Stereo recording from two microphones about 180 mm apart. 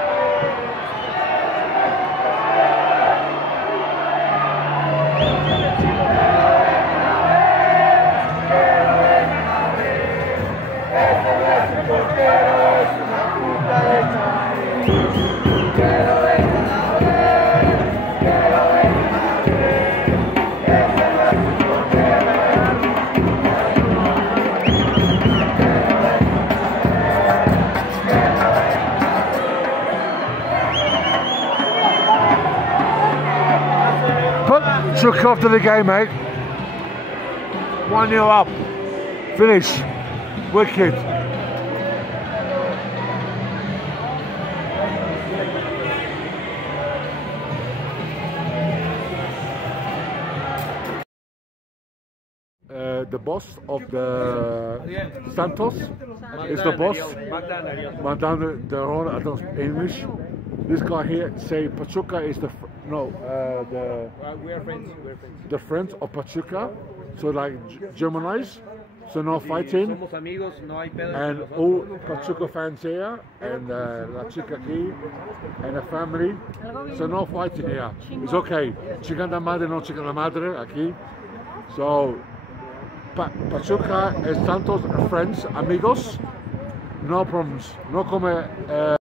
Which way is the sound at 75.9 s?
5° right (ahead or behind).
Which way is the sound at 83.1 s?
Centre (ahead or behind).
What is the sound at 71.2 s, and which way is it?
Speech, centre (ahead or behind).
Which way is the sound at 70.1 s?
65° left (ahead or behind).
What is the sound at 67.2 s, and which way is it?
Speech, 5° right (ahead or behind).